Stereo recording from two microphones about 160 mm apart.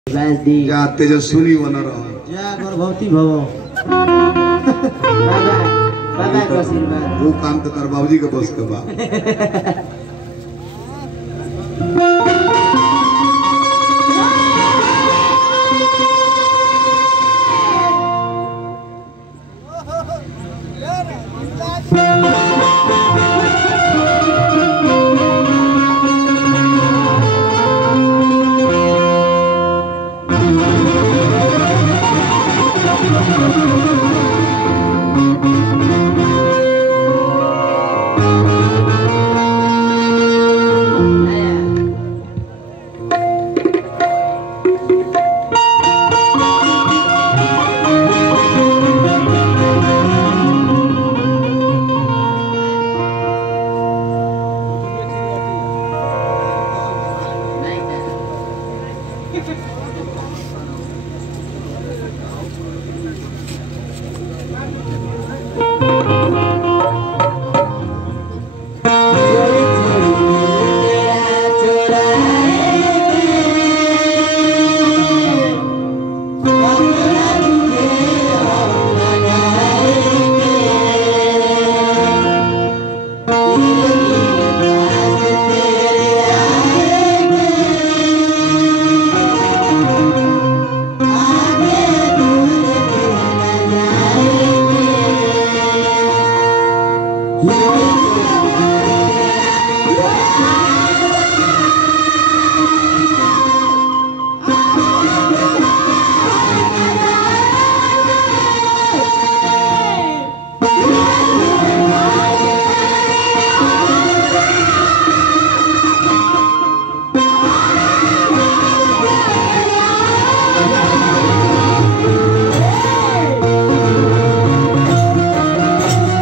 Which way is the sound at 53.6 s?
45° left (ahead or behind).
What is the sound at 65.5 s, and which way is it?
Music, 35° left (ahead or behind).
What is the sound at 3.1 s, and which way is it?
Music, 20° left (ahead or behind).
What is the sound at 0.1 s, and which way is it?
Music, 25° left (ahead or behind).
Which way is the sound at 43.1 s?
30° left (ahead or behind).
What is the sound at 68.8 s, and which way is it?
Music, 35° left (ahead or behind).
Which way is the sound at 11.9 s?
30° left (ahead or behind).